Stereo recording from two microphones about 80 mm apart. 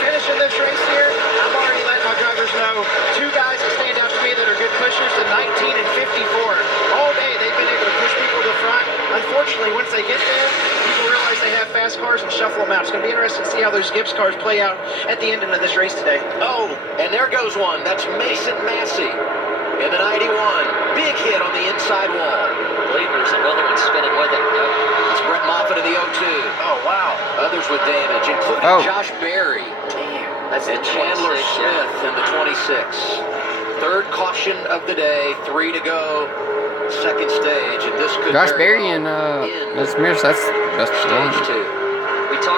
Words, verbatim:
Finishing this race here, I'm already letting my drivers know two guys that stand out to me that are good pushers, the nineteen and fifty-four. All day they've been able to push people to the front. Unfortunately, once they get there, people realize they have fast cars and shuffle them out. It's going to be interesting to see how those Gibbs cars play out at the end of this race today. Oh, and there goes one. That's Mason Massey in the ninety-one. Big hit on the inside wall. I believe there's another one spinning with it. Yep. It's Brett Moffitt of the oh two. Oh, wow. Others with damage, including oh. Josh Berry. Damn. That's and Chandler Smith in the twenty-six. Third caution of the day. Three to go. Second stage. And this could Josh Berry well and uh, that's Mears. That's the best one. We talked.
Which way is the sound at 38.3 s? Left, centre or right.
Centre.